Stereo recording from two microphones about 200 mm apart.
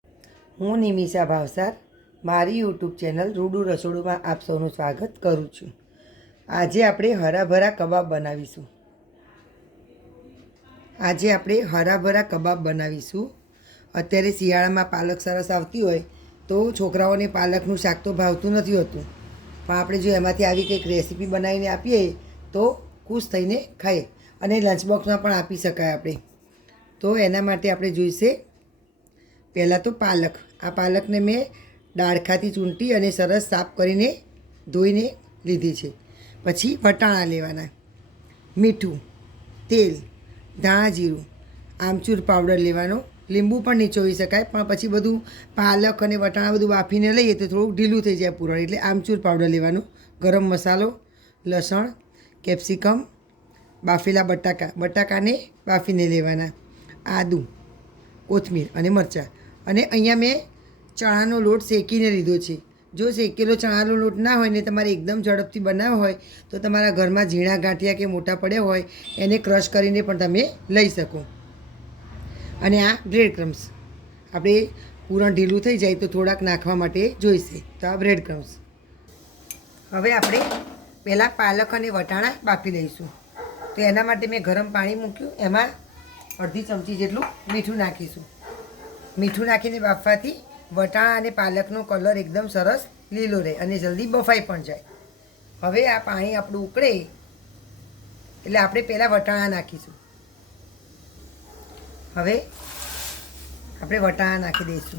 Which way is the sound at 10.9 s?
45° right (ahead or behind).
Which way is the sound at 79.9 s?
55° left (ahead or behind).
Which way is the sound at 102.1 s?
55° left (ahead or behind).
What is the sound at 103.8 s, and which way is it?
Speech, 55° left (ahead or behind).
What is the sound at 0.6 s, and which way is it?
Speech, 40° right (ahead or behind).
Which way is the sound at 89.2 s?
55° left (ahead or behind).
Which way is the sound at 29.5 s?
45° right (ahead or behind).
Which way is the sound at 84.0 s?
60° left (ahead or behind).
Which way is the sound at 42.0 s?
50° right (ahead or behind).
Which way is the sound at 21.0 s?
40° right (ahead or behind).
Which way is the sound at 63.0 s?
50° right (ahead or behind).